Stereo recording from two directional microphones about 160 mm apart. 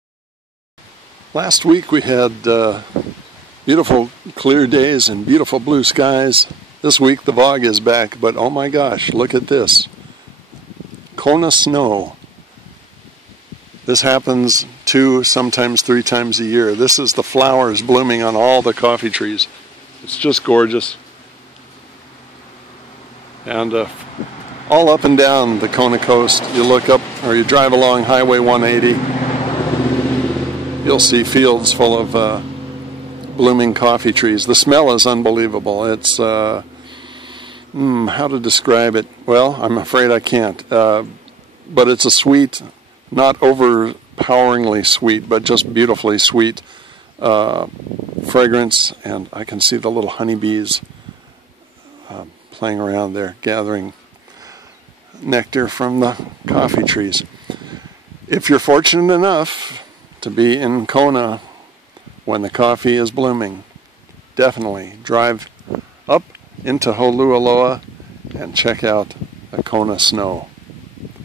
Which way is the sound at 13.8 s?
20° right (ahead or behind).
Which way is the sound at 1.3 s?
25° right (ahead or behind).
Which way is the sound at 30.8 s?
30° right (ahead or behind).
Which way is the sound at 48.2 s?
30° right (ahead or behind).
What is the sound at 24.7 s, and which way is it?
Speech, 20° right (ahead or behind).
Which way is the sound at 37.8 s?
25° right (ahead or behind).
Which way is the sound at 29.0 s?
40° left (ahead or behind).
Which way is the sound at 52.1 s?
25° right (ahead or behind).